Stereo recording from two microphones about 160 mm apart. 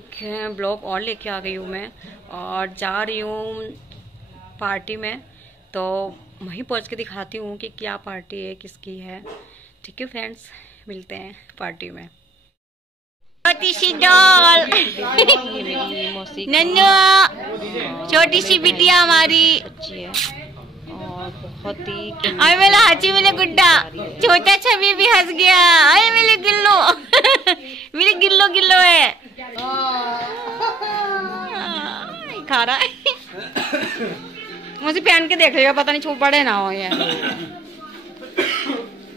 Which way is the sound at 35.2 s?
10° left (ahead or behind).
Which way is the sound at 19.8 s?
Centre (ahead or behind).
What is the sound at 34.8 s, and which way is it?
A woman's voice, centre (ahead or behind).